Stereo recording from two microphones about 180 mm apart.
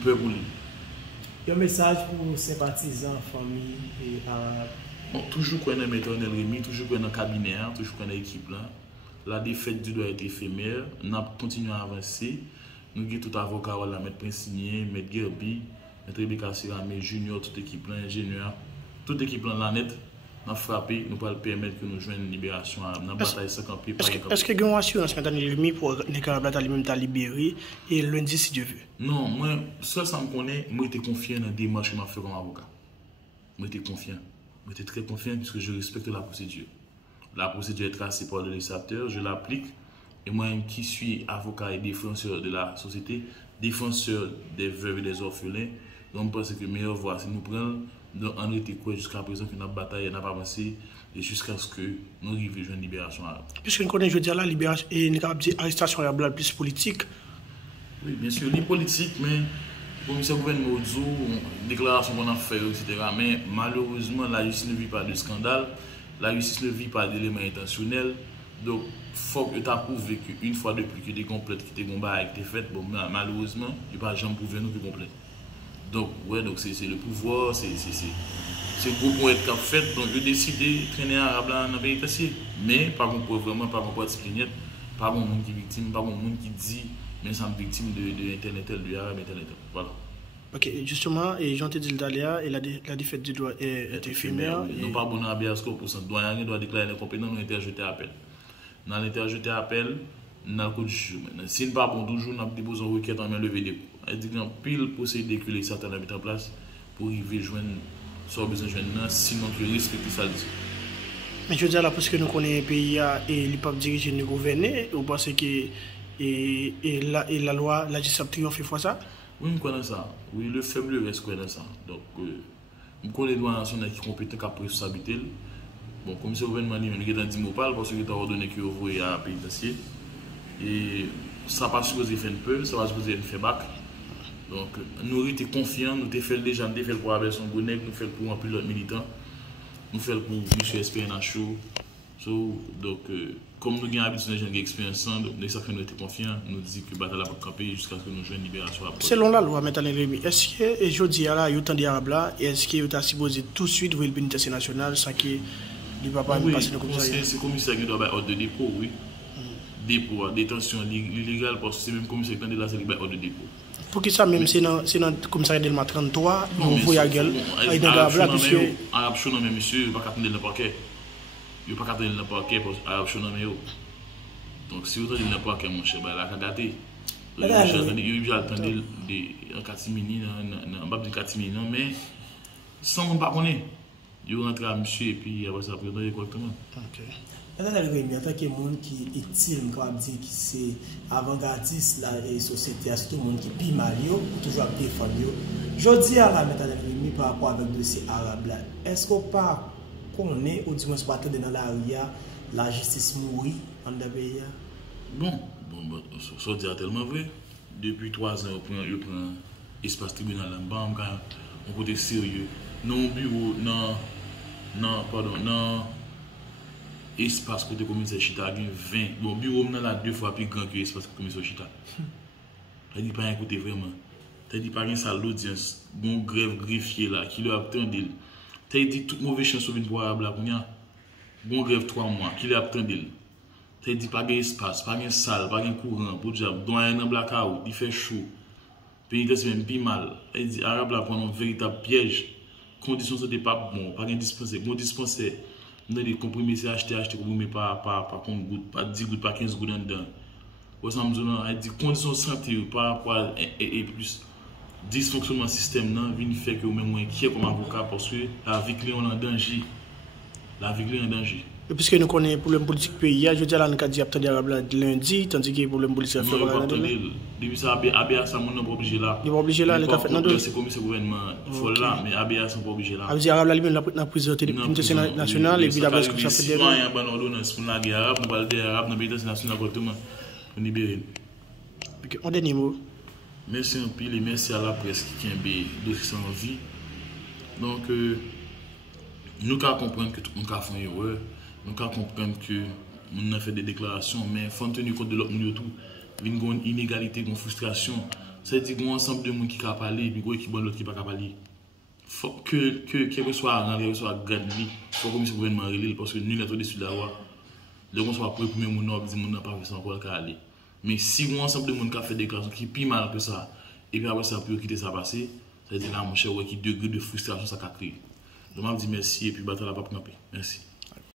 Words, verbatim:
peu pour lui. Un message pour sympathisants, famille et parents. Bon, toujours qu'on est Éternel Rémi, toujours qu'on est dans le cabinet, toujours qu'on est l'équipe là. La défaite du doigt est éphémère. Nous continuons à avancer. Nous avons tout avocat, la maître Prinsigné, maître Gerbi, maître Rebecca Siramé, Junior, toute équipe là, ingénieur, toute équipe là, la net. Nous avons frappé, nous pouvons permettre que nous joignions une libération dans la bataille cinquante pieds. Est-ce que vous avez une assurance maintenant pour que les même ta libéré et lundi si Dieu veut? Non, moi, ça, ça me connaît, moi j'étais confiant dans la démarche que je fais comme avocat. Moi j'étais confiant. Moi j'étais très confiant puisque je respecte la procédure. La procédure est tracée par le législateur, je l'applique. Et moi qui suis avocat et défenseur de la société, défenseur des veuves et des orphelins, donc je pense que meilleure voie, c'est nous prendre. Donc, on était quoi jusqu'à présent que notre bataille n'a pas avancé et jusqu'à ce que nous arrivions à une libération arabe. Puisque nous connaissons, je veux dire, la libération et l'arrestation est plus politique. Oui, bien sûr, les politiques, mais le commissaire gouvernement Odzo, déclaration qu'on a fait, et cetera. Mais malheureusement, la justice ne vit pas de scandale, la justice ne vit pas d'éléments intentionnels. Donc, il faut que tu aies prouvé qu'une fois de plus que des complètes qui étaient combattues avec tes fêtes, bon, malheureusement, il n'y a pas jamais prouvé nous que complètes. Donc, ouais, donc c'est le pouvoir, c'est le groupe pour être fait. Donc, je décide de traîner arabe dans le pays entier. Mais, pas qu'on peut vraiment, pas qu'on peut discipliner, pas qu'on monde qui est victime, pas qu'on monde qui dit, mais c'est une victime de, de Internet, de arabe Internet. Voilà. Ok, justement, et j'en ai dit d'aller et la, la défaite du droit est, est éphémère. Nous ne parlons pas de Biasco pour ça. Le doyen doit déclarer les compétences, nous interjeter appel. Nous avons interjeté appel, nous avons dit, si nous ne parlons pas toujours, nous avons déposé une requête en main levée des. Il y a pile procédé que les certains mettent en place pour arriver à joindre soit besoin de joindre, sinon que respecter ça. Mais je veux dire là, parce que nous connaissons le pays et les peuvent diriger nous gouverner, vous pensez que et, et, la, et la loi, la justice fait fois ça? Oui, je connais ça. Oui, le faible reste connaît ça. Donc, euh, je connais les lois nationales qui sont compétentes qui ont responsabilité. Bon, comme c'est le gouvernement dit, il y a dit mopal parce qu'il a ordonné qu'il envoie à un pays d'acier. Et ça n'a pas supposé faire un peu, ça va supposé faire bac. Donc, nous étions confiants, nous avons fait déjà, nous avons fait pour Abelson Bonnet, nous avons fait pour un pilote militant, nous avons fait pour M. S P N H O. So, donc, euh, comme nous avons l'habitude de faire expérience, donc, nous étions confiants, nous disons que la bataille va camper jusqu'à ce que nous jouions une libération. Selon la loi, maintenant, est-ce que, et je dis, il y a autant d'Arabes là, est-ce qu'il est supposé tout de suite voir le pénitentiaire national sans qu'il ne va pas passer le commissaire? C'est le commissaire qui doit avoir ordre de dépôt, oui. Dépôt, détention illégale, parce que c'est même le commissaire qui doit avoir ordre de dépôt. Pour que ça, même c'est dans le commissariat Delma trente-trois, on voit à gueule, avec des gars là, puisque. Arabe chaud, non, mais monsieur, il ne va pas attendre le parquet. yo pas capable de le parquet pour option dans yo. Donc si vous avez le parquet mon cher, bah la kagate. Yo j'ai attendu des en catimini dans bas de catimini non mais sans mon pas connaître. Yo rentre à monsieur et puis après ça pour donner correctement. OK. Là ça veut dire en tant que monde qui est utile, comme dire qui c'est avant-gardiste la société à tout le monde qui pi Mario toujours défendre yo. Je dis à la méthode par rapport avec le dossier arabe là. Est-ce qu'on pas connaît ou du moins pas dans la ria la justice mourir en le pays? Bon, bon ça dit tellement vrai. Depuis trois ans on prend on prend espace tribunal en bas on côté sérieux. Non bureau non non pardon non espace côté commissaire Chita gagne vingt bon bureau dans la deux fois plus grand que espace commissaire Chita. Ça dit pas écouter vraiment. Ça dit pas une salle d'audience, bon grève greffier là qui leur attendait. Ça dit toute mauvaise chance sur une boire là qu'on a. Bon grève trois mois qui leur attendait. Ça dit pas gain espace, pas gain salle, pas gain courant pour dire doyen dans blackout, il fait chaud. Pénitence même plus mal. Ça dit arabe là prend un véritable piège. Conditions sont pas bon, pas gain dispenser, bon dispenser. Dans des comprimés c'est acheter acheter comprimés par par par compte goutte, pas dix gouttes, pas quinze gouttes dedans. Pour ça me dit conditions de santé par rapport et plus dysfonctionnement système nan vient faire que même inquiet comme avocat parce que la vie client en danger. La vie client en danger. Et puisque nous connaissons le problème politique pays, je dis à l'an cadre attendez lundi tandis que le problème politique fait pas depuis ça A B A ça mon pas obligé là. Il pas obligé là, il a fait dans deux c'est commissaire gouvernement, il faut là mais A B A sont pas obligé là. A dire arabe là lui la présidente de l'unité nationale et puis la base que ça fait des il y a ban ordonnance pour la guerre arabe, on va le dire arabe dans l'unité nationale correctement. On libérer. OK, on dernier mot. Merci un pile et merci à la presse qui tient bé dossier en vie. Donc euh, nous qu'à comprendre que tout le monde a fait une erreur. Nous devons comprendre que nous avons fait des déclarations, mais il faut tenir compte de l'autre monde. Il y a une inégalité, une frustration. C'est-à-dire qu'il y a un ensemble de gens qui peuvent parler, et puis il y a l'autre qui ne peut pas parler. Il faut que, que, quel que soit Aran, quel que soit Gadli, il faut que le gouvernement relève, parce que nul n'est au-dessus de la loi. Le gouvernement soit pour premier monde, il dit que nous pas fait ça encore qu'à aller. Mais si il y a un ensemble de gens qui ont fait des déclarations qui sont mal que ça, et puis après ça, pour quitter ça passer, c'est-à-dire là, mon cher, il y a un degré de frustration ça a créé. Donc, je dis merci, et puis bataille la pas camper. Merci.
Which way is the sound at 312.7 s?
15° left (ahead or behind).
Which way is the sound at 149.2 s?
30° right (ahead or behind).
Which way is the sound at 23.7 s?
Centre (ahead or behind).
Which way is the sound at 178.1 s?
5° left (ahead or behind).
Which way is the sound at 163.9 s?
25° right (ahead or behind).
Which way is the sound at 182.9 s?
10° left (ahead or behind).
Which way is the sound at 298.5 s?
10° left (ahead or behind).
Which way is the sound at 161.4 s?
10° left (ahead or behind).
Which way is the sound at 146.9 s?
5° left (ahead or behind).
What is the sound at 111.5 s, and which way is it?
Speech, centre (ahead or behind).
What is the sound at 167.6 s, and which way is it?
A man's voice, 5° left (ahead or behind).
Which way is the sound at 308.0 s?
10° left (ahead or behind).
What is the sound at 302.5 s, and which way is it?
A man's voice, 10° left (ahead or behind).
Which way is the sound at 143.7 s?
10° left (ahead or behind).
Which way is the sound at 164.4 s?
Centre (ahead or behind).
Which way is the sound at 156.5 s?
5° left (ahead or behind).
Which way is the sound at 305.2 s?
10° left (ahead or behind).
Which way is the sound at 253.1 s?
50° left (ahead or behind).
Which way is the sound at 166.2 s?
20° right (ahead or behind).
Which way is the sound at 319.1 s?
Centre (ahead or behind).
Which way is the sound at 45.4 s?
Centre (ahead or behind).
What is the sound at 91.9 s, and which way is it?
A man's voice, centre (ahead or behind).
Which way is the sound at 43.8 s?
10° left (ahead or behind).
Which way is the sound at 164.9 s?
25° right (ahead or behind).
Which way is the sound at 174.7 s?
10° left (ahead or behind).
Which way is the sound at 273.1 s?
Centre (ahead or behind).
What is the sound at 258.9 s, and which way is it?
A man's voice, 50° left (ahead or behind).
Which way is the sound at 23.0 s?
Centre (ahead or behind).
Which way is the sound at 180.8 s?
5° left (ahead or behind).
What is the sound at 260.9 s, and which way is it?
A man's voice, 50° left (ahead or behind).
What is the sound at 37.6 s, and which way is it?
A man's voice, 10° left (ahead or behind).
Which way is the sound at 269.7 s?
Centre (ahead or behind).